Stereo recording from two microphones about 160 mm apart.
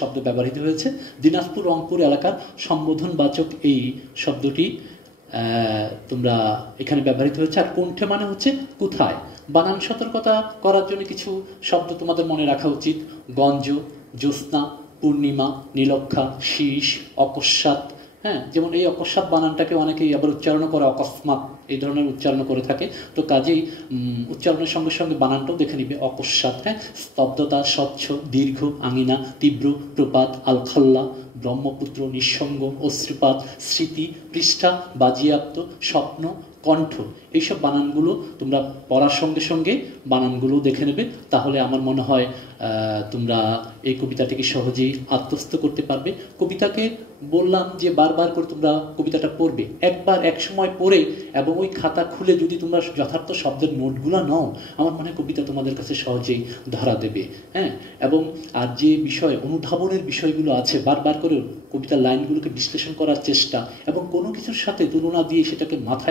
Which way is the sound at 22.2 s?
50° right (ahead or behind).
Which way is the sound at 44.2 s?
55° right (ahead or behind).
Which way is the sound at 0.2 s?
50° right (ahead or behind).